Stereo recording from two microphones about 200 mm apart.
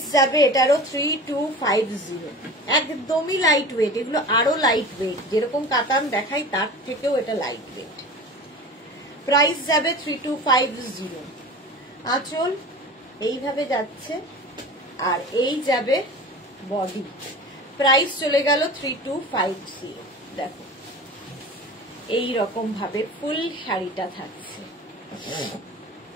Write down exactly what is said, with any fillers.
যাবে এটারও three two five zero, একদমই লাইট ওয়েট। এগুলো আরো লাইট ওয়েট, যেরকম কাতান দেখাই তার থেকেও এটা লাইট ওয়েট। প্রাইস যাবে থ্রি টু ফাইভ জিরো। আঁচল এইভাবে যাচ্ছে আর এই যাবে বডি। প্রাইস চলে গেল থ্রি টু ফাইভ জিরো। দেখো এই রকম ভাবে ফুল শাড়িটা থাকছে।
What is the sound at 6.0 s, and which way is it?
A woman's voice, 15° left (ahead or behind).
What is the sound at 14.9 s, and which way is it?
A woman's voice, 20° left (ahead or behind).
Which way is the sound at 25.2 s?
25° left (ahead or behind).